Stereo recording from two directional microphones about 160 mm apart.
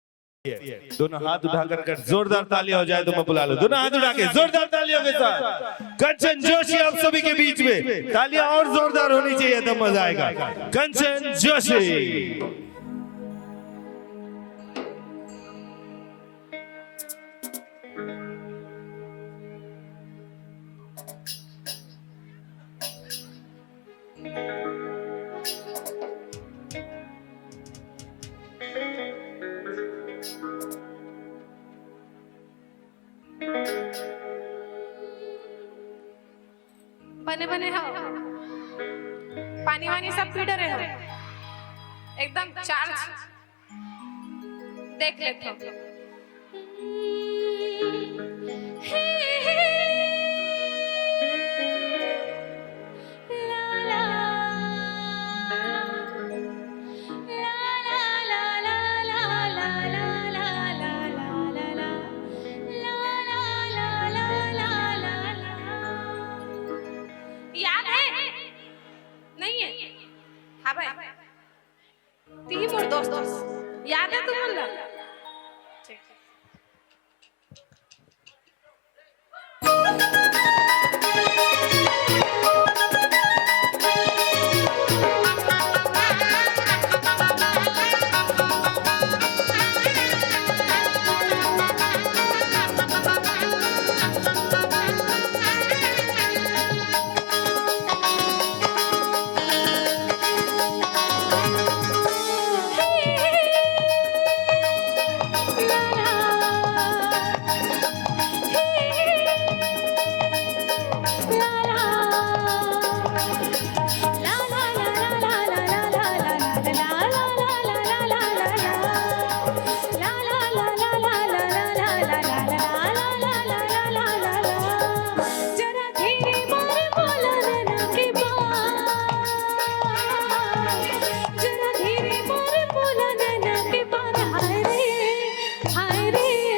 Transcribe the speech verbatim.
दोनों हाथ उठाकर कर जोरदार तालियां हो जाए तो मैं बुला लूं। दोनों हाथ उठा के जोरदार तालियों के साथ कंचन जोशी आप सभी के बीच में तालियां और जोरदार होनी चाहिए तो मजा आएगा। कंचन जोशी बने बने हो पानी वानी सब पी डरे हो एकदम चार्ज देख लेते हो। तीमूर दोस्त याद है तुम्हाला?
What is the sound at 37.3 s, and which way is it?
Music, 15° left (ahead or behind).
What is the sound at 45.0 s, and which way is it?
Speech, 10° left (ahead or behind).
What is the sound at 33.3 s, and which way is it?
Music, 15° left (ahead or behind).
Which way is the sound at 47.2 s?
10° left (ahead or behind).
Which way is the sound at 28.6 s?
15° left (ahead or behind).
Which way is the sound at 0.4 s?
10° left (ahead or behind).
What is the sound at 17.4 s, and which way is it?
Music, 25° left (ahead or behind).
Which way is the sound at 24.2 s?
15° left (ahead or behind).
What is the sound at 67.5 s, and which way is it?
Music, 10° left (ahead or behind).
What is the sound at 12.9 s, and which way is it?
Music, 25° left (ahead or behind).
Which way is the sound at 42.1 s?
10° left (ahead or behind).